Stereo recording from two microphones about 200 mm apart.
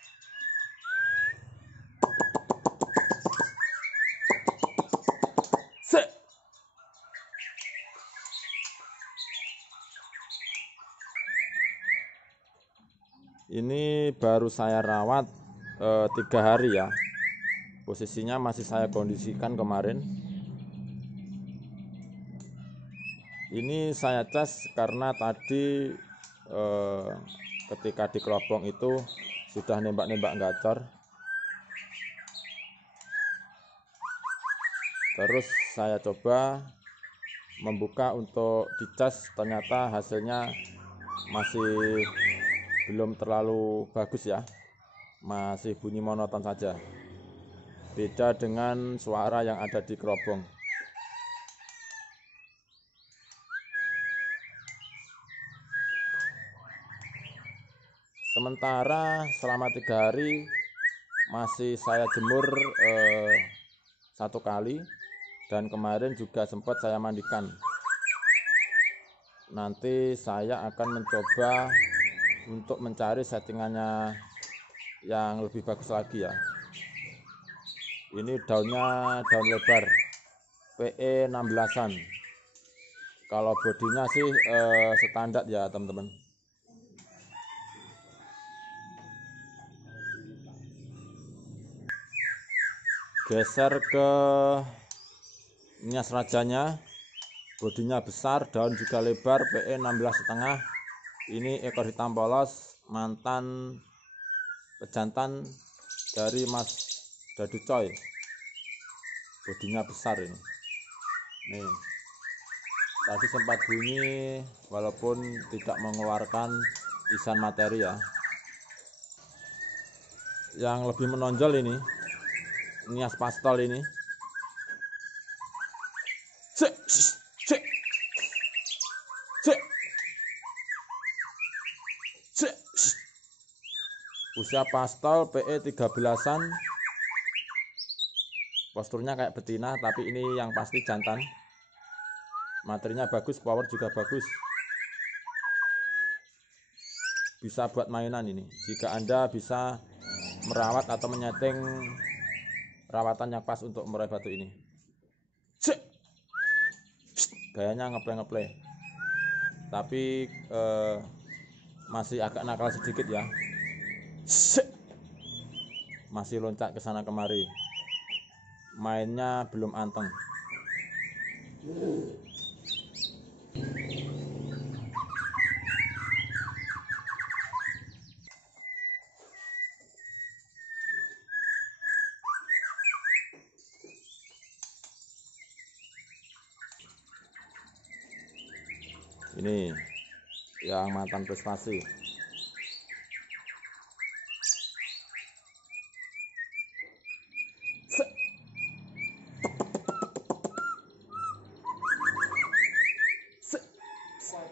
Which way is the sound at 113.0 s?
5° right (ahead or behind).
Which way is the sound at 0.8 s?
5° left (ahead or behind).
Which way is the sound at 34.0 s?
Centre (ahead or behind).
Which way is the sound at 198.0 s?
10° left (ahead or behind).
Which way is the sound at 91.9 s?
Centre (ahead or behind).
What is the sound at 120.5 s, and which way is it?
Speech, centre (ahead or behind).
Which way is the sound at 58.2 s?
5° left (ahead or behind).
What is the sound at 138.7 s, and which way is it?
Speech, centre (ahead or behind).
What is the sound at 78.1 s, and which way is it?
Speech, 5° left (ahead or behind).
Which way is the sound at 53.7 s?
Centre (ahead or behind).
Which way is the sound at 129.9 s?
Centre (ahead or behind).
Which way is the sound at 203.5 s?
10° left (ahead or behind).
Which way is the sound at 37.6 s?
5° left (ahead or behind).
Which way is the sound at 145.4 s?
5° left (ahead or behind).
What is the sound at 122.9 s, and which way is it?
Speech, centre (ahead or behind).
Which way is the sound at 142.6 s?
Centre (ahead or behind).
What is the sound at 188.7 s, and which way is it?
Bird, 40° left (ahead or behind).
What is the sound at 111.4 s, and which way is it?
Bird, centre (ahead or behind).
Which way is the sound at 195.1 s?
40° left (ahead or behind).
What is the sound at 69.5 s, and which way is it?
Speech, 5° left (ahead or behind).